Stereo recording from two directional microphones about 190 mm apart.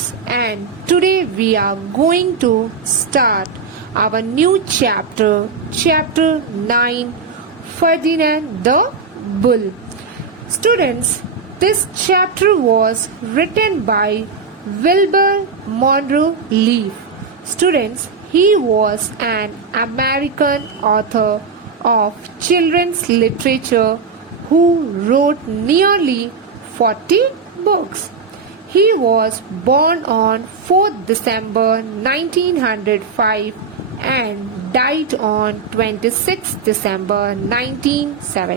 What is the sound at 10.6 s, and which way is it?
A woman's voice, 50° right (ahead or behind).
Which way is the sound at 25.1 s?
45° right (ahead or behind).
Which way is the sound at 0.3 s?
55° right (ahead or behind).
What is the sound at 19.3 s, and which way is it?
A woman's voice, 55° right (ahead or behind).